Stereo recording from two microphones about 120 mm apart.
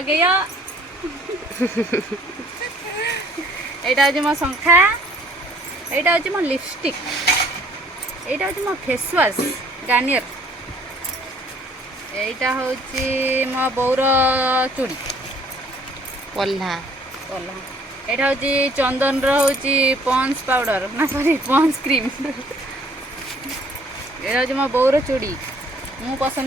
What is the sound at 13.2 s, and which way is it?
Speech, 15° right (ahead or behind).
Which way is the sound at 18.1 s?
10° right (ahead or behind).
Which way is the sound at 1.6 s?
20° left (ahead or behind).